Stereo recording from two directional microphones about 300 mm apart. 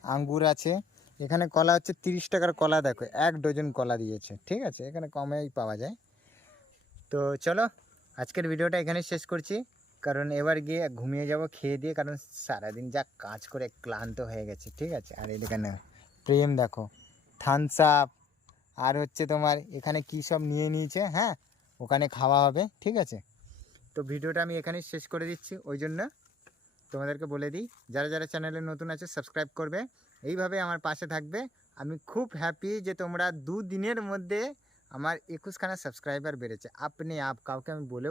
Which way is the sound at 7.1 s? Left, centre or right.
Centre.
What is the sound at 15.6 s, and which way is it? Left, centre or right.
Speech, centre.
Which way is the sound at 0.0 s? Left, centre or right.
Centre.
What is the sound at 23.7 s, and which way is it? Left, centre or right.
Speech, centre.